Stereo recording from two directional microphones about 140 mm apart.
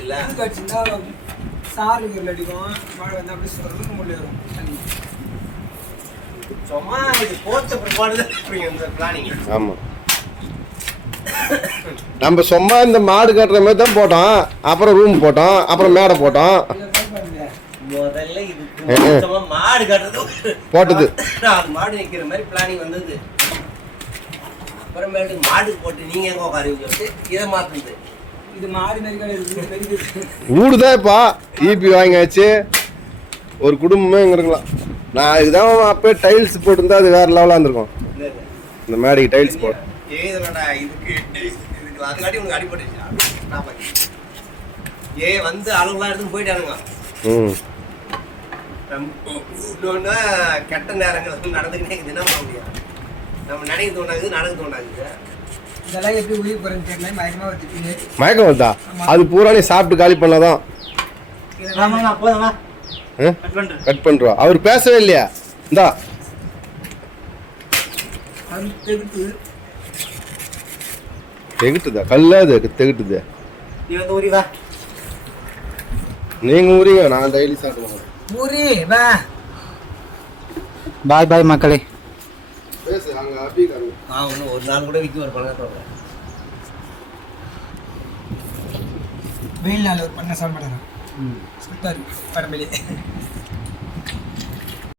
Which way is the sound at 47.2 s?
5° left (ahead or behind).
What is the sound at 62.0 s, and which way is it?
A man's voice, 10° right (ahead or behind).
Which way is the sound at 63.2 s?
10° left (ahead or behind).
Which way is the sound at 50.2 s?
10° left (ahead or behind).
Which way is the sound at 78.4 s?
35° left (ahead or behind).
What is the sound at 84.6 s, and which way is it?
A man's voice, 85° right.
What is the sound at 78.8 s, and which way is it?
Speech, 15° left (ahead or behind).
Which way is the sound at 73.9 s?
15° right (ahead or behind).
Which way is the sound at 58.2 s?
15° left (ahead or behind).